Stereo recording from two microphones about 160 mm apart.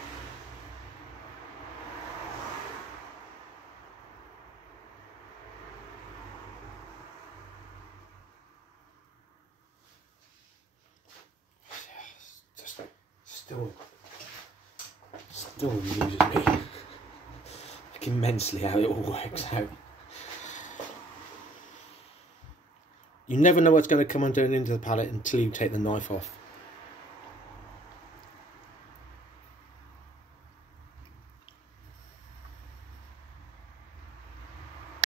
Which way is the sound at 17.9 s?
40° left (ahead or behind).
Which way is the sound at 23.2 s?
55° left (ahead or behind).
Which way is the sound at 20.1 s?
50° left (ahead or behind).